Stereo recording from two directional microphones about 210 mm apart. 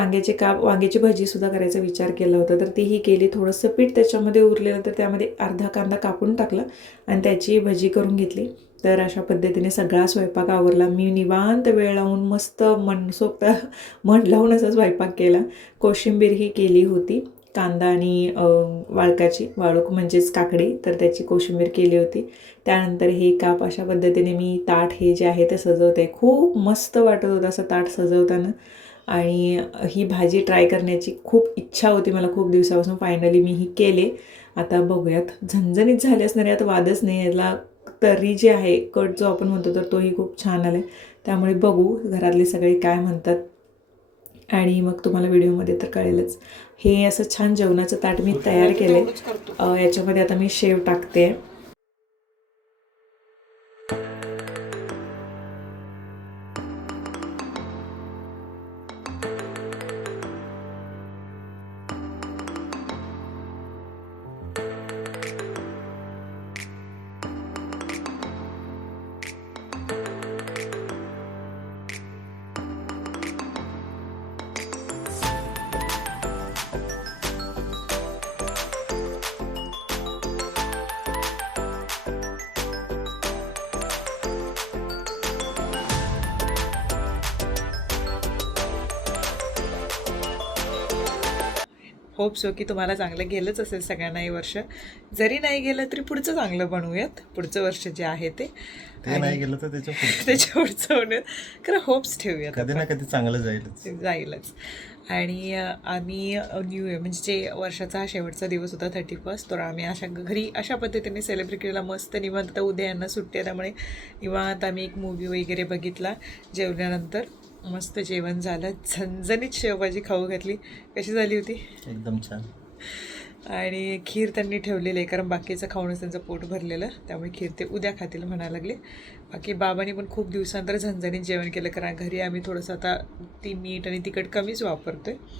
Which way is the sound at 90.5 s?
Centre (ahead or behind).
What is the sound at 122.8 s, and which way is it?
Speech, centre (ahead or behind).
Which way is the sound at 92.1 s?
Centre (ahead or behind).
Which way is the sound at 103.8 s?
Centre (ahead or behind).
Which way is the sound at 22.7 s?
30° left (ahead or behind).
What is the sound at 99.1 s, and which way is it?
Speech, 20° right (ahead or behind).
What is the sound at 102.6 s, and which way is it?
Speech, 20° right (ahead or behind).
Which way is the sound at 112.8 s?
Centre (ahead or behind).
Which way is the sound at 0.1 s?
30° left (ahead or behind).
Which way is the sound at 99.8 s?
Centre (ahead or behind).